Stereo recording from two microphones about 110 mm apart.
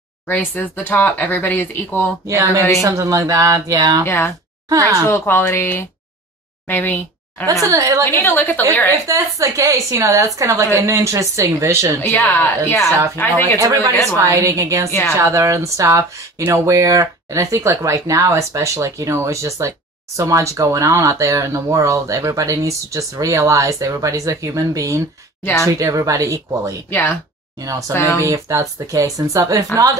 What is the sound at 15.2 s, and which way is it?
Speech, 25° right (ahead or behind).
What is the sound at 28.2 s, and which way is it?
Speech, 30° right (ahead or behind).